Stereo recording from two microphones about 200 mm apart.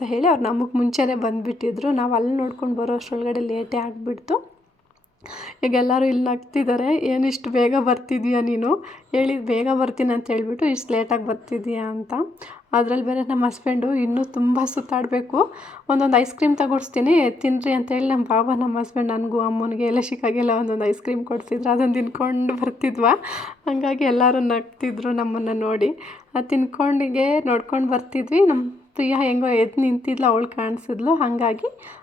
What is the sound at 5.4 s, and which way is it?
A woman's voice, centre (ahead or behind).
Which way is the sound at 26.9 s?
5° right (ahead or behind).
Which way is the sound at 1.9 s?
40° left (ahead or behind).